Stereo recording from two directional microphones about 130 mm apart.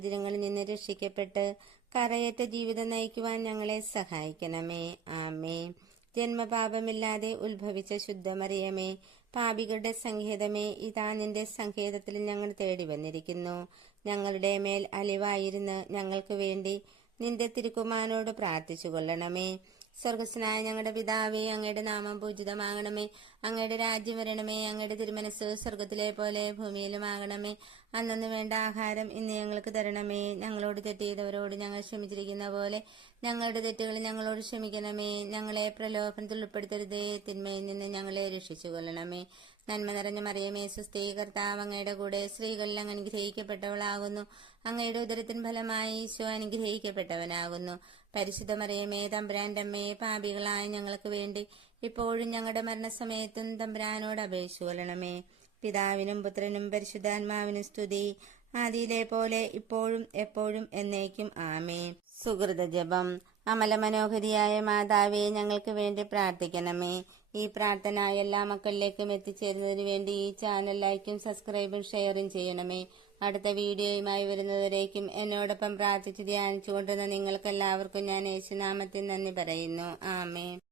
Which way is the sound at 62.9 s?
25° right (ahead or behind).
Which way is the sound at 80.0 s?
30° right (ahead or behind).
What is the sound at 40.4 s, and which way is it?
Music, 40° right (ahead or behind).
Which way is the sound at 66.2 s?
30° right (ahead or behind).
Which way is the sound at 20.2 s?
30° right (ahead or behind).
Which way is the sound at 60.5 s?
60° right (ahead or behind).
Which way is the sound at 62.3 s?
40° right (ahead or behind).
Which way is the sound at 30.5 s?
50° right (ahead or behind).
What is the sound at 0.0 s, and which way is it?
Speech, 40° right (ahead or behind).